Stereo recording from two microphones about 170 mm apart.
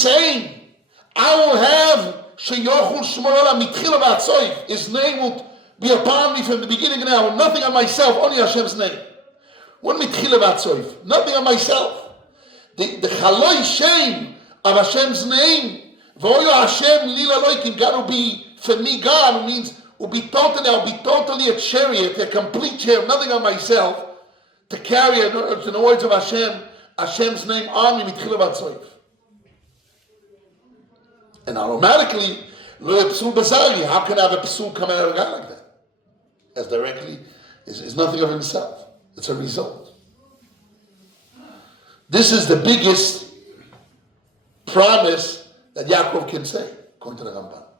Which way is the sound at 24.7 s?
30° right (ahead or behind).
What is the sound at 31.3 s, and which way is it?
A man's voice, 30° right (ahead or behind).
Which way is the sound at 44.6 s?
30° right (ahead or behind).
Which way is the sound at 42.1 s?
30° right (ahead or behind).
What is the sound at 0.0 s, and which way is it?
A man's voice, 35° right (ahead or behind).